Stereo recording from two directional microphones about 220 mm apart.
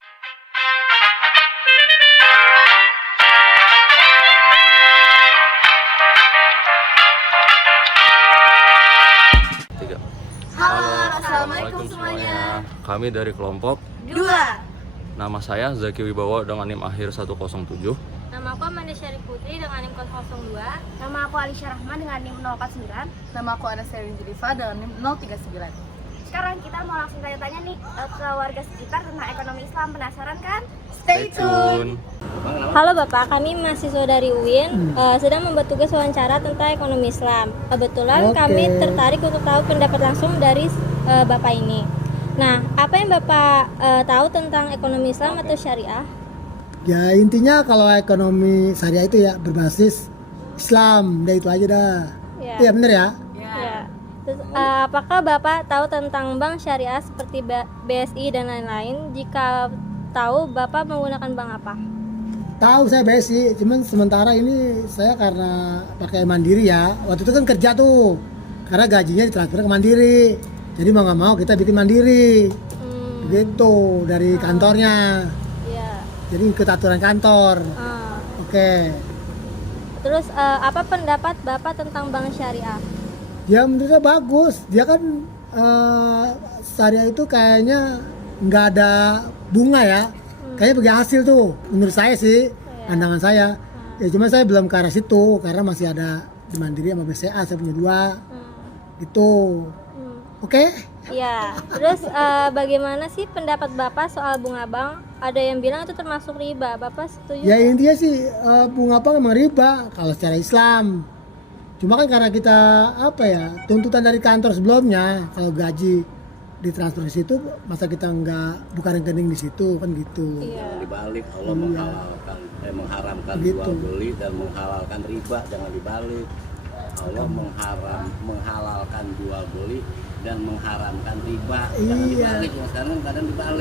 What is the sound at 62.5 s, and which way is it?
Speech, 50° left (ahead or behind).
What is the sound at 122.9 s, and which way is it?
Speech, 40° left (ahead or behind).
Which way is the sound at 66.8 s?
50° left (ahead or behind).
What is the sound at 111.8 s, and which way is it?
Speech, 50° left (ahead or behind).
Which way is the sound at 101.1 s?
5° left (ahead or behind).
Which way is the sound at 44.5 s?
35° left (ahead or behind).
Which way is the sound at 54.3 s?
5° left (ahead or behind).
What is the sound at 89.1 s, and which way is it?
A woman's voice, 50° left (ahead or behind).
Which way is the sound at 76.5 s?
50° left (ahead or behind).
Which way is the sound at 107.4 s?
45° left (ahead or behind).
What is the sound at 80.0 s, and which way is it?
Speech, centre (ahead or behind).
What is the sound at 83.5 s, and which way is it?
Speech, 50° left (ahead or behind).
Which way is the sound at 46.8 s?
55° left (ahead or behind).